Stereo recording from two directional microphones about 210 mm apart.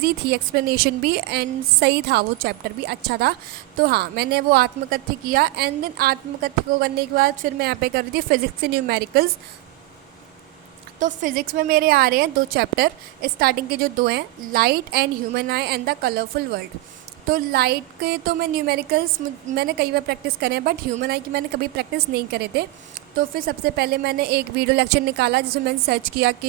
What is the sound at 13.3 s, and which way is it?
A woman's voice, 50° right (ahead or behind).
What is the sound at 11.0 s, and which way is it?
A woman's voice, 35° right (ahead or behind).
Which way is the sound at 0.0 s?
50° right (ahead or behind).